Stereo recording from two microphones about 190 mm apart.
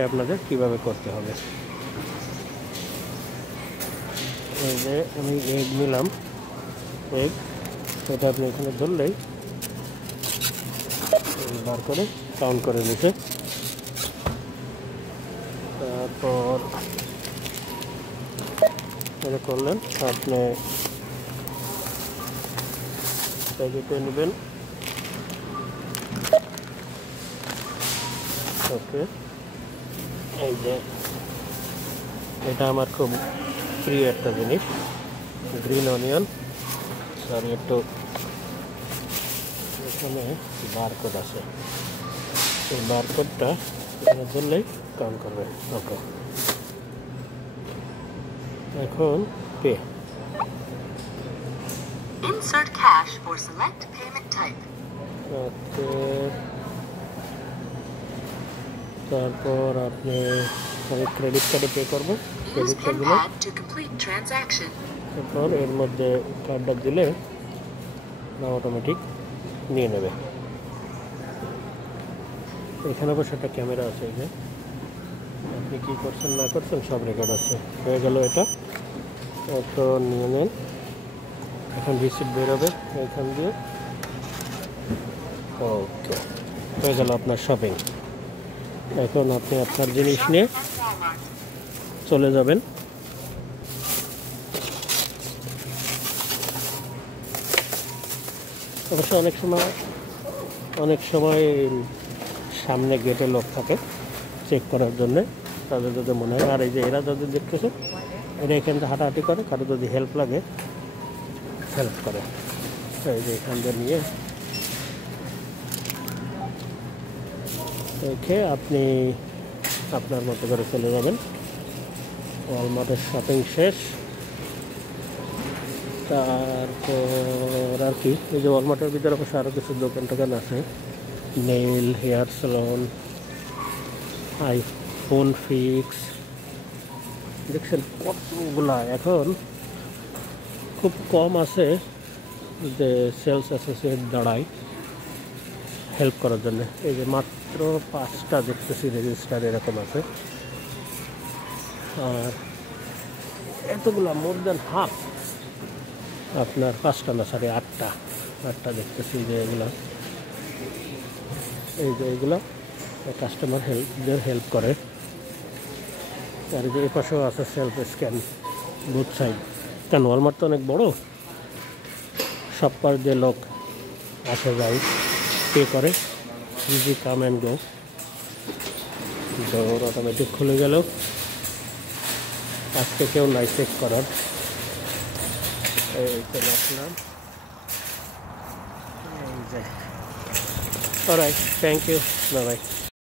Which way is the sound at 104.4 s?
35° left (ahead or behind).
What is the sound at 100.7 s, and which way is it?
Speech, 30° left (ahead or behind).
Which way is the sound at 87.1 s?
30° left (ahead or behind).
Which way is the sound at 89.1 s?
30° left (ahead or behind).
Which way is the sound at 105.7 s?
15° left (ahead or behind).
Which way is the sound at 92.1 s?
40° left (ahead or behind).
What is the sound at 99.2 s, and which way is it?
Speech, 30° left (ahead or behind).